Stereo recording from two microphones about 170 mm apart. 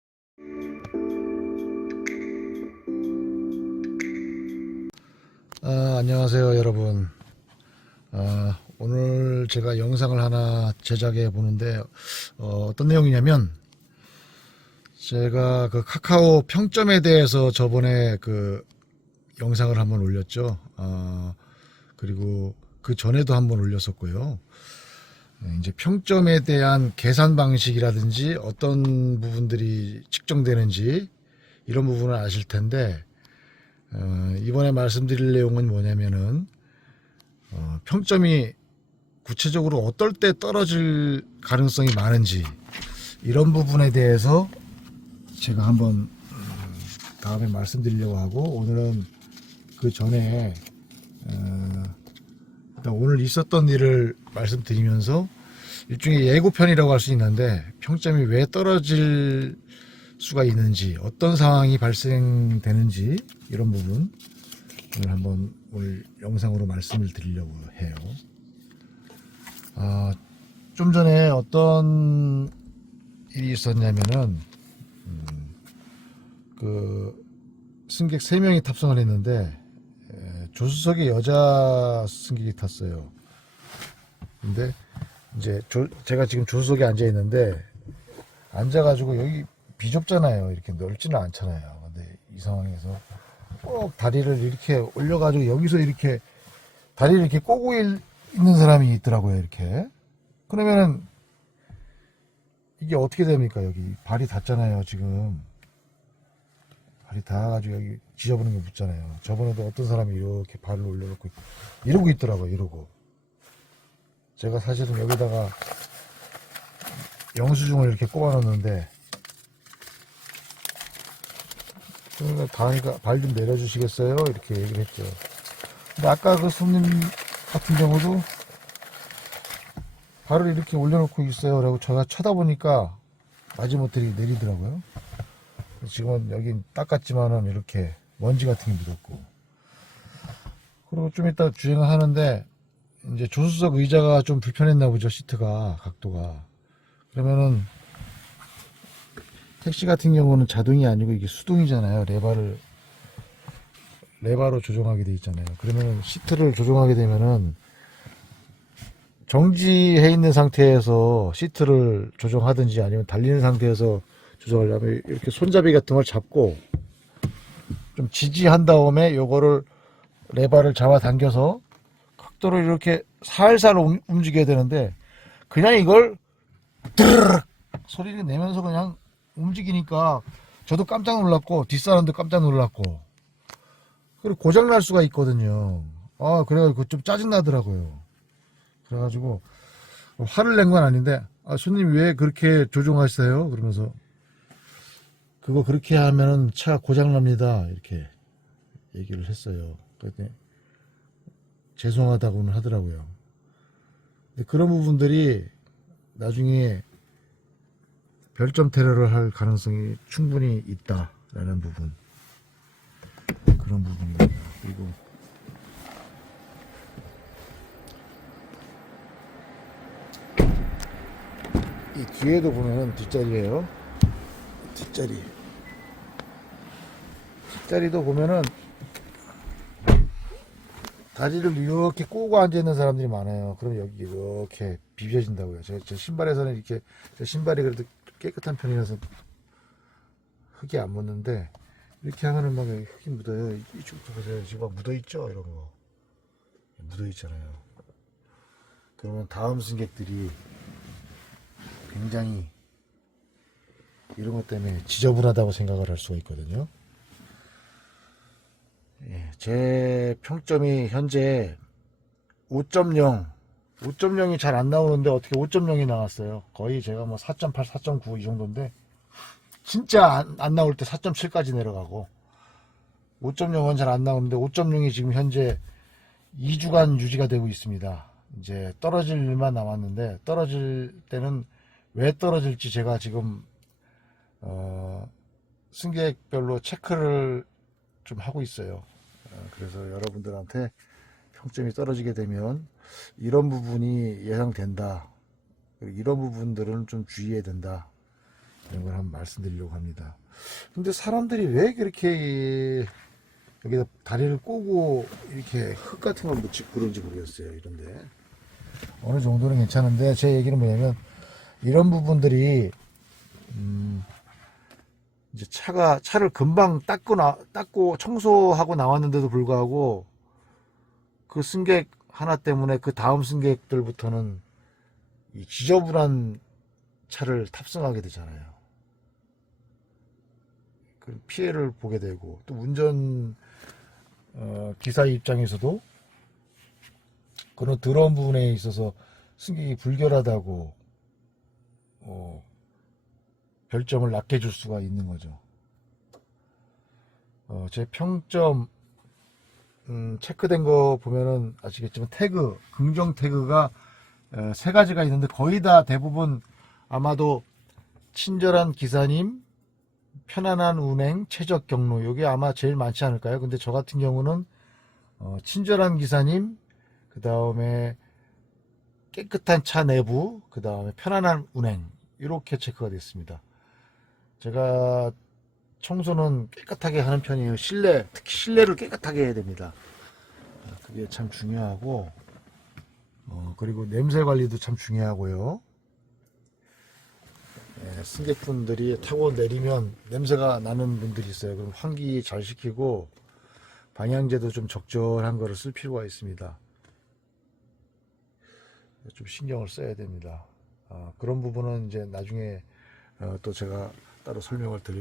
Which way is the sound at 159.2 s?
15° left (ahead or behind).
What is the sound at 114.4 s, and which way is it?
Speech, 20° right (ahead or behind).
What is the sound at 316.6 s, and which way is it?
Speech, 5° right (ahead or behind).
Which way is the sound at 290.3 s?
10° right (ahead or behind).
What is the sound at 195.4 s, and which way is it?
Speech, 40° right (ahead or behind).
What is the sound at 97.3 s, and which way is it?
Speech, 5° right (ahead or behind).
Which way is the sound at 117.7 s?
10° right (ahead or behind).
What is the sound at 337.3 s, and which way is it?
Speech, 20° left (ahead or behind).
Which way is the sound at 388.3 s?
25° right (ahead or behind).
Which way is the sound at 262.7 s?
Centre (ahead or behind).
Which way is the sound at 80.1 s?
20° right (ahead or behind).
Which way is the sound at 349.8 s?
10° left (ahead or behind).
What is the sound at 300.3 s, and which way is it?
Speech, 15° right (ahead or behind).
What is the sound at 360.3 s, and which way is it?
Speech, 5° left (ahead or behind).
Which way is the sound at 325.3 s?
5° right (ahead or behind).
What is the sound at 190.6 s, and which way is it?
Speech, 25° right (ahead or behind).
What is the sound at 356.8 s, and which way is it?
Speech, centre (ahead or behind).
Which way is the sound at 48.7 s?
20° left (ahead or behind).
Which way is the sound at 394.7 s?
15° right (ahead or behind).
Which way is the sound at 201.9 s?
35° right (ahead or behind).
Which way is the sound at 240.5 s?
5° right (ahead or behind).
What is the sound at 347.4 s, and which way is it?
Speech, 5° left (ahead or behind).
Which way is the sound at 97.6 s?
20° right (ahead or behind).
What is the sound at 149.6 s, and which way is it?
Speech, centre (ahead or behind).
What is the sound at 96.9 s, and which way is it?
Speech, 20° right (ahead or behind).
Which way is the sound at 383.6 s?
15° right (ahead or behind).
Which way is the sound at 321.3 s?
15° right (ahead or behind).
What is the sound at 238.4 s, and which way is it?
Speech, 10° right (ahead or behind).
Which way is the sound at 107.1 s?
20° right (ahead or behind).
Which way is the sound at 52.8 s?
10° left (ahead or behind).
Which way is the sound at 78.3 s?
40° right (ahead or behind).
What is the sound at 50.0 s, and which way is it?
Speech, 20° left (ahead or behind).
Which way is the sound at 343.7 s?
5° left (ahead or behind).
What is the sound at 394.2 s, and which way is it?
Speech, centre (ahead or behind).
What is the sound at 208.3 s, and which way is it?
Speech, 20° right (ahead or behind).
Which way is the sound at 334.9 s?
10° left (ahead or behind).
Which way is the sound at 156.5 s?
20° left (ahead or behind).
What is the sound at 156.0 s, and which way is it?
Speech, 30° left (ahead or behind).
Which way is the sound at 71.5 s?
25° right (ahead or behind).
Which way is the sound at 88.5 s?
20° right (ahead or behind).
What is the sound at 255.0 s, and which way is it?
Speech, 25° right (ahead or behind).